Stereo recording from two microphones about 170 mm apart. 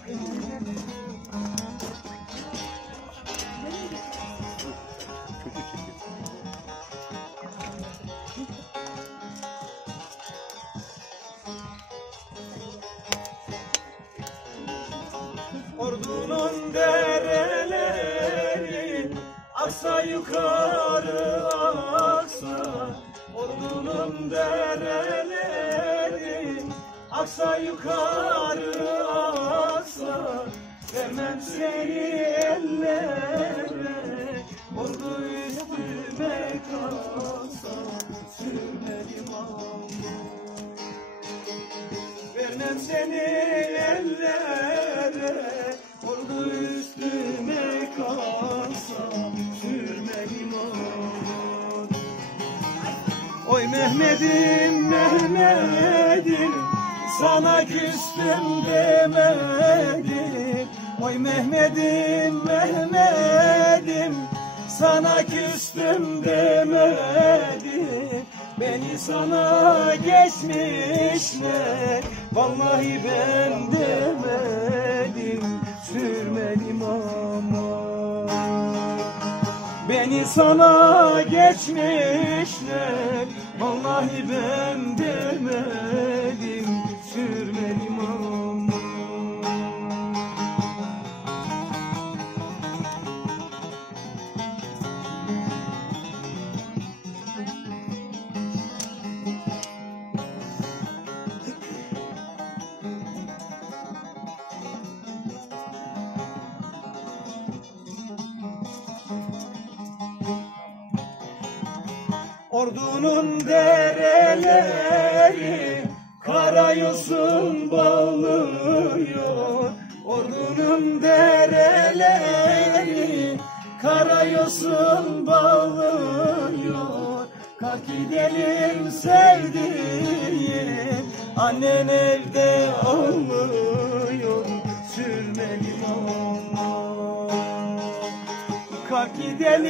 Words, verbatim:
Ordunun dereleri aksa yukarı aksa, Ordunun dereleri aksa yukarı aksa, vermem seni ellere, ordu üstüme kalsa, sürmedim ama. Vermem seni ellere, ordu üstüme kalsa, sürmedim aman. Oy Mehmet'im, Mehmet'im, sana küstüm demedim. Oy Mehmet'im, Mehmet'im, sana küstüm demedim. Beni sana geçmişler, vallahi ben demedim, sürmedim ama. Beni sana geçmişler, vallahi ben demedim, sürmedim ama. Ordunun dereleri karayosun bağlıyor. Ordunun dereleri karayosun bağlıyor. Kalk gidelim sevdiğim, annen evde ağlıyor, sürmelim ama. Kalk gidelim.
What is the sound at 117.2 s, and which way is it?
A capella, 35° left (ahead or behind).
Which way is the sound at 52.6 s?
60° left (ahead or behind).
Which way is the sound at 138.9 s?
Centre (ahead or behind).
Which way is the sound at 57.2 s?
40° left (ahead or behind).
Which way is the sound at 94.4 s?
40° left (ahead or behind).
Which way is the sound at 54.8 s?
55° left (ahead or behind).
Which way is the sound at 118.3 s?
55° left (ahead or behind).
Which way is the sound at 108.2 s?
40° left (ahead or behind).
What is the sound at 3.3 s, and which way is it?
Music, centre (ahead or behind).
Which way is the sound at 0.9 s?
10° right (ahead or behind).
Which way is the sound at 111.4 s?
45° left (ahead or behind).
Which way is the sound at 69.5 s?
35° left (ahead or behind).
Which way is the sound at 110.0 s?
45° left (ahead or behind).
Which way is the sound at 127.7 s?
25° left (ahead or behind).